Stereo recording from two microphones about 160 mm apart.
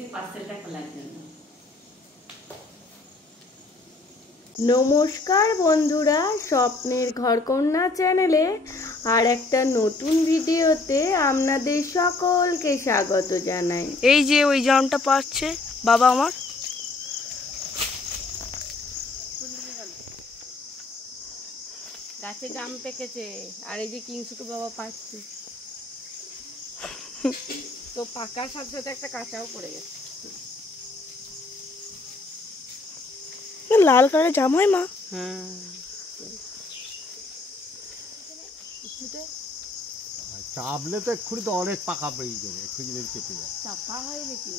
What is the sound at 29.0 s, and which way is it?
Speech, 5° left (ahead or behind).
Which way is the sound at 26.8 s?
5° left (ahead or behind).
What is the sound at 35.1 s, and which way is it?
Speech, centre (ahead or behind).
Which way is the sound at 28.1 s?
30° left (ahead or behind).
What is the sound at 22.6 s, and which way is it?
Speech, 5° left (ahead or behind).